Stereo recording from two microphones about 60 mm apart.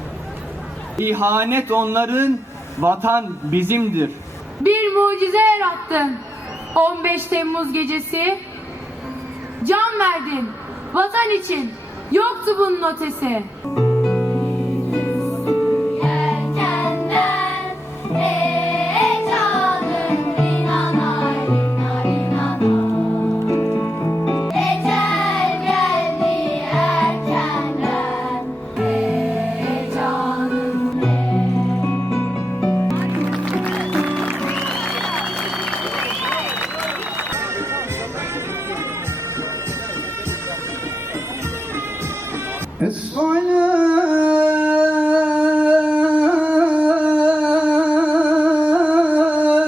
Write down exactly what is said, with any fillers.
İhanet onların, vatan bizimdir. Bir mucize yarattın. on beş Temmuz gecesi. Can verdin. Vatan için. Yoktu bunun ötesi.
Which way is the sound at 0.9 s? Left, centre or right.
Right.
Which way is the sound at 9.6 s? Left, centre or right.
Right.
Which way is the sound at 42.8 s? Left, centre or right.
Right.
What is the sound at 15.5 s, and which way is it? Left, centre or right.
Music, centre.